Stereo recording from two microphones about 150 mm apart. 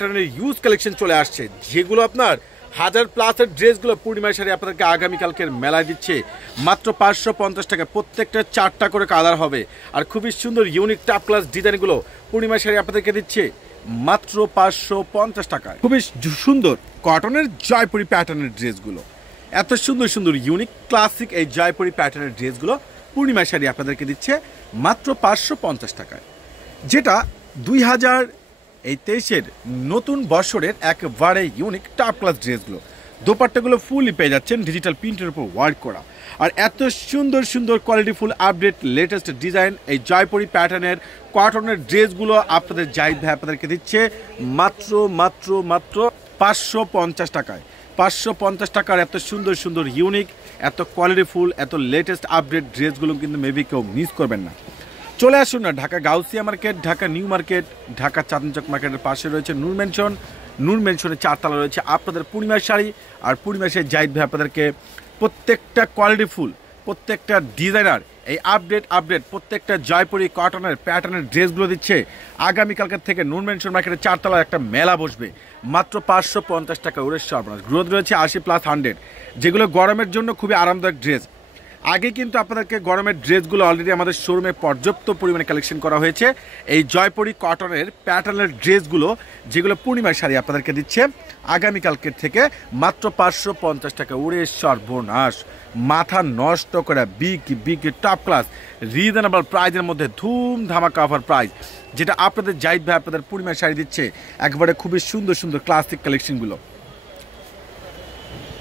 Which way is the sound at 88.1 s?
15° left (ahead or behind).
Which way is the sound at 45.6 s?
10° left (ahead or behind).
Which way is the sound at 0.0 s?
10° left (ahead or behind).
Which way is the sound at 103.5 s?
20° left (ahead or behind).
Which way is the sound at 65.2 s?
10° left (ahead or behind).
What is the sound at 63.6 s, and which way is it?
Speech, 15° left (ahead or behind).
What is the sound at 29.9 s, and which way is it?
A man's voice, 5° left (ahead or behind).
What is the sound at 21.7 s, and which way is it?
Speech, 5° left (ahead or behind).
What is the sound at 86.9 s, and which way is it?
Speech, 10° left (ahead or behind).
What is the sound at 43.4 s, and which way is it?
A man's voice, 20° left (ahead or behind).